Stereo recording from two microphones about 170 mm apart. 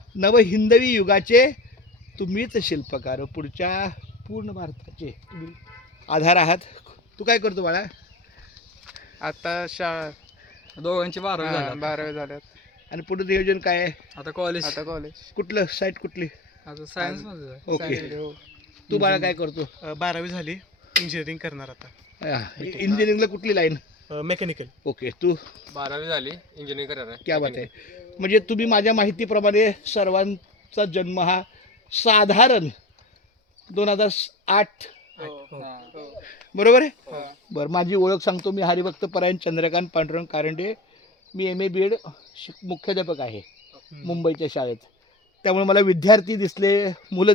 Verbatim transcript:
नवहिंदवी युगाचे तुम्हीच शिल्पकार, पुढच्या पूर्ण भारताचे तुम्ही आधार आहात. तू काय करतो बाळा? आता शाळा दोघांची बारावी झाली, बारावी झाल्यात. आणि पुढे नियोजन काय आहे? आता कॉलेज. आता कॉलेज कुठलं? साईट कुठली? आता सायन्स मध्ये. ओके. तू बाळा काय करतो? बारावी झाली, इंजिनिअरिंग करणार आता. इंजिनिअरिंगला कुठली लाईन? मेकॅनिकल. ओके. तू? बारावी झाली, इंजिनिअरिंग करणार. क्या बात आहे. म्हणजे तुम्ही माझ्या माहितीप्रमाणे सर्वांचा जन्म हा साधारण दोन हजार आठ बरोबर आहे? बरं. माझी ओळख सांगतो. मी हरिभक्त परायण चंद्रकांत पांडुरंग कारंडे. मी एम ए बी एड मुख्याध्यापक आहे मुंबईच्या शाळेत. त्यामुळे मला विद्यार्थी दिसले, मुलं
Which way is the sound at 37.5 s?
25° left (ahead or behind).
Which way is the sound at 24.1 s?
35° right (ahead or behind).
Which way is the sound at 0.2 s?
55° left (ahead or behind).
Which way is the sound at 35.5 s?
50° right (ahead or behind).